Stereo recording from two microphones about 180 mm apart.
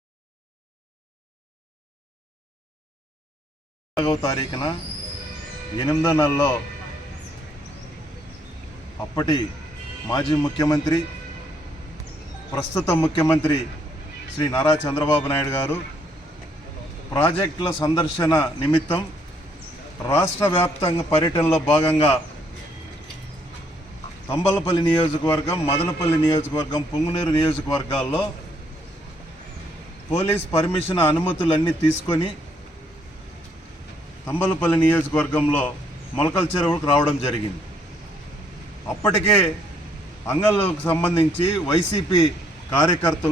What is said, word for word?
నాలుగవ తారీఖున ఎనిమిదో నెలలో అప్పటి మాజీ ముఖ్యమంత్రి ప్రస్తుత ముఖ్యమంత్రి శ్రీ నారా చంద్రబాబు నాయుడు గారు ప్రాజెక్టుల సందర్శన నిమిత్తం రాష్ట్ర వ్యాప్తంగా పర్యటనలో భాగంగా తంబలపల్లి నియోజకవర్గం, మదనపల్లి నియోజకవర్గం, పుంగనూరు నియోజకవర్గాల్లో పోలీస్ పర్మిషన్ అనుమతులన్నీ తీసుకొని తంబలపల్లి నియోజకవర్గంలో మొలకల చెరువుకు రావడం జరిగింది. అప్పటికే అంగళ్ళకు సంబంధించి వైసీపీ కార్యకర్తలు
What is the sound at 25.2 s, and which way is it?
A man's voice, 15° left (ahead or behind).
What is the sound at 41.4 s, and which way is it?
A man's voice, 30° left (ahead or behind).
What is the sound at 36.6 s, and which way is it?
A man's voice, 30° left (ahead or behind).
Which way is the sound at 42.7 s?
10° left (ahead or behind).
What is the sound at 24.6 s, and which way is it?
A man's voice, 25° left (ahead or behind).